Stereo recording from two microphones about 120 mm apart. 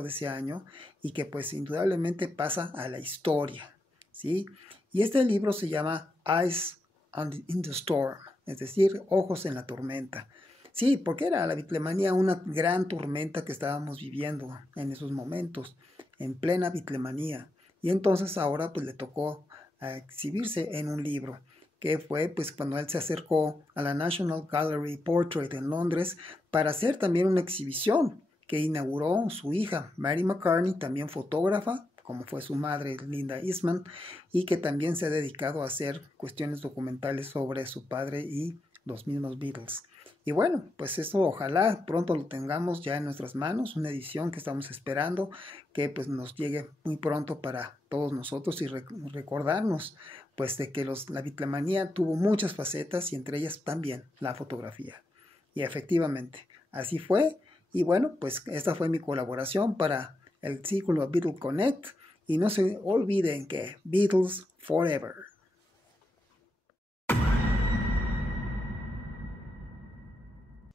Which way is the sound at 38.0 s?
50° right (ahead or behind).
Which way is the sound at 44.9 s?
50° right (ahead or behind).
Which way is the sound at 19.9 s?
50° right (ahead or behind).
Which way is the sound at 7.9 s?
25° right (ahead or behind).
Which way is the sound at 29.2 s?
50° right (ahead or behind).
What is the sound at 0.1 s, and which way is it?
Speech, 45° right (ahead or behind).